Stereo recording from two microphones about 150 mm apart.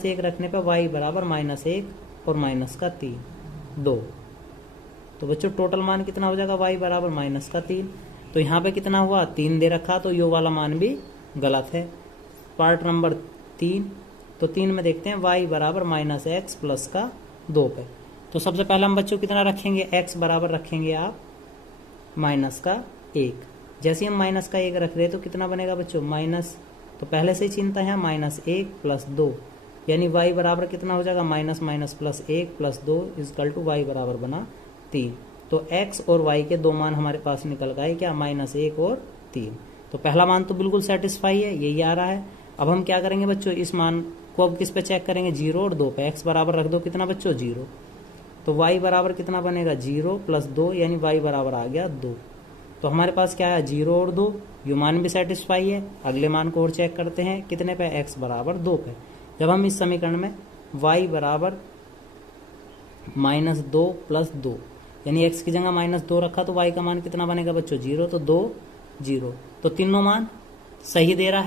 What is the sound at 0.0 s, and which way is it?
Speech, 60° left (ahead or behind).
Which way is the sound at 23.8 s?
60° left (ahead or behind).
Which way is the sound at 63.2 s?
55° left (ahead or behind).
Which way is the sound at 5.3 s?
60° left (ahead or behind).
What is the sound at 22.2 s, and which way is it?
Speech, 60° left (ahead or behind).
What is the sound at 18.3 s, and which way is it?
Speech, 50° left (ahead or behind).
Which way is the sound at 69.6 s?
60° left (ahead or behind).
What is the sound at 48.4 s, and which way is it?
Speech, 60° left (ahead or behind).